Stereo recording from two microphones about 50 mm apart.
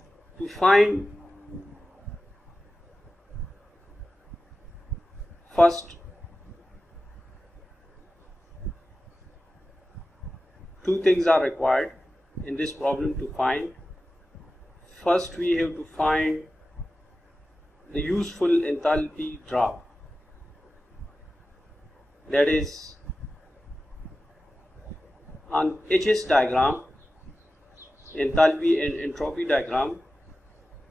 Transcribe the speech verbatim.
to find first two things are required in this problem to find. First, we have to find the useful enthalpy drop, that is, on H S diagram, enthalpy and entropy diagram,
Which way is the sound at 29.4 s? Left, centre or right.
Centre.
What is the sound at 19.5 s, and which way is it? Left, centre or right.
Speech, centre.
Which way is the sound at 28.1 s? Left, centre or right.
Centre.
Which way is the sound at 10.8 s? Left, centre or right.
Centre.